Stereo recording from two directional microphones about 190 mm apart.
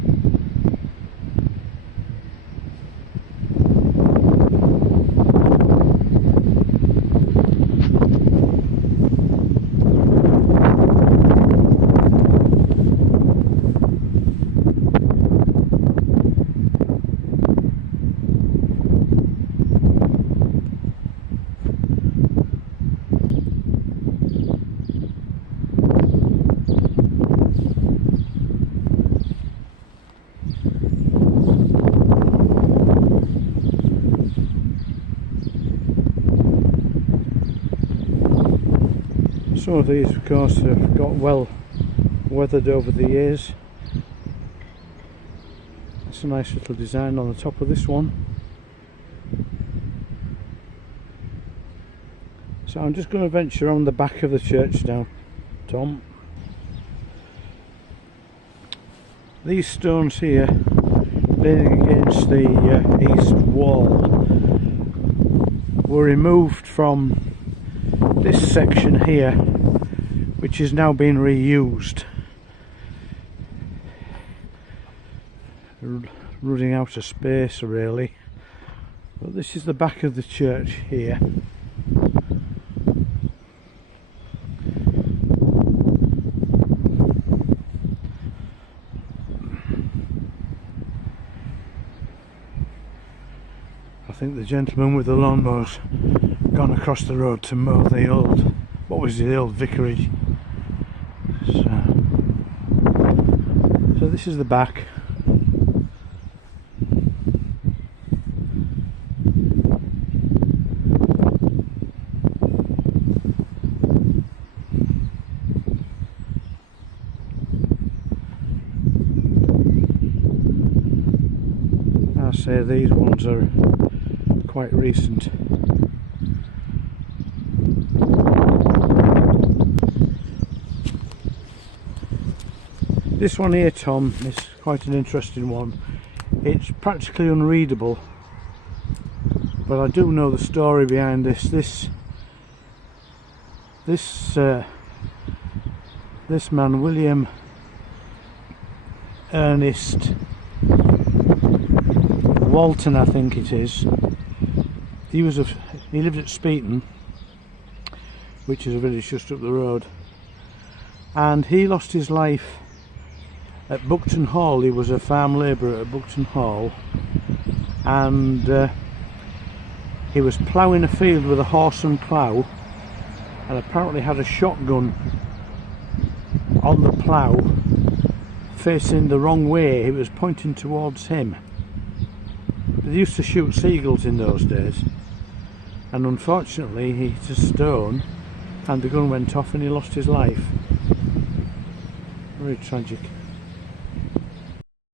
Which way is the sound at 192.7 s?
30° right (ahead or behind).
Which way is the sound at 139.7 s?
15° right (ahead or behind).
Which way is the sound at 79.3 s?
10° right (ahead or behind).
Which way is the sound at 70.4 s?
Centre (ahead or behind).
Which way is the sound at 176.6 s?
15° right (ahead or behind).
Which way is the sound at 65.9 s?
10° right (ahead or behind).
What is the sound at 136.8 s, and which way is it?
Speech, 15° right (ahead or behind).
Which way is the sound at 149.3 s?
20° right (ahead or behind).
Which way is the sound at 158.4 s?
25° right (ahead or behind).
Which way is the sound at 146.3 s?
20° right (ahead or behind).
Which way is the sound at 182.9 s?
15° right (ahead or behind).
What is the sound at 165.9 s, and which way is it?
Speech, 40° right (ahead or behind).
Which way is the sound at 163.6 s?
15° right (ahead or behind).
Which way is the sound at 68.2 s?
10° right (ahead or behind).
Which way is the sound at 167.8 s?
15° right (ahead or behind).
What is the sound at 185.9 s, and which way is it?
Speech, 20° right (ahead or behind).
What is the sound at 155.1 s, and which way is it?
Speech, 20° right (ahead or behind).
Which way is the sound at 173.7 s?
20° right (ahead or behind).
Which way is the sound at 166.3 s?
30° right (ahead or behind).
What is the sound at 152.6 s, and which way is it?
Speech, 25° right (ahead or behind).